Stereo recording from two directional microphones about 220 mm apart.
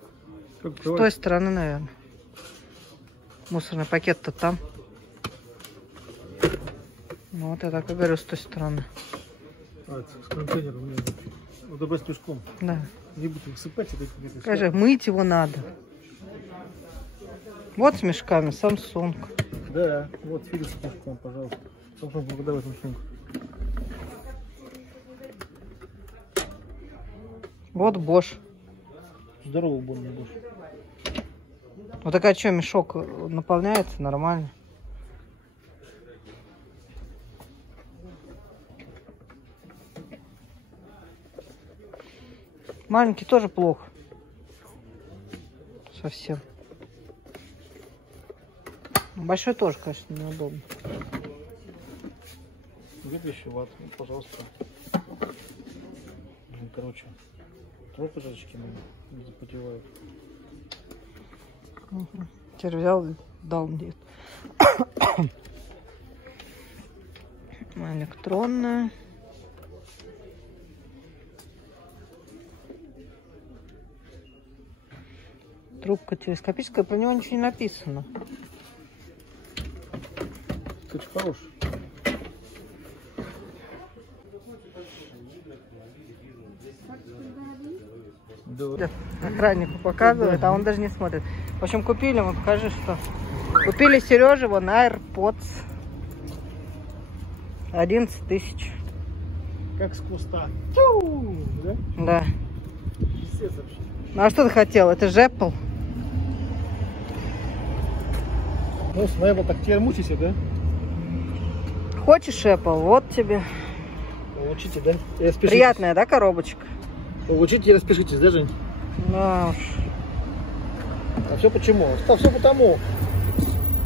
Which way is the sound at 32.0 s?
Centre (ahead or behind).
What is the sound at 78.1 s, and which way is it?
Speech, 30° left (ahead or behind).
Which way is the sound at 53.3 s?
30° left (ahead or behind).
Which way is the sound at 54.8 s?
30° left (ahead or behind).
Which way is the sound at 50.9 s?
Centre (ahead or behind).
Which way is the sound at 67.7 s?
5° left (ahead or behind).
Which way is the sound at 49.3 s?
10° right (ahead or behind).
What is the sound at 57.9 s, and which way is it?
Speech, 30° left (ahead or behind).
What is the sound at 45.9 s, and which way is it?
A man's voice, centre (ahead or behind).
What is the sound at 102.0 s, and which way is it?
Speech, 5° right (ahead or behind).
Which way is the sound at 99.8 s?
35° left (ahead or behind).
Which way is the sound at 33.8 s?
10° right (ahead or behind).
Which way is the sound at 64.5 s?
15° right (ahead or behind).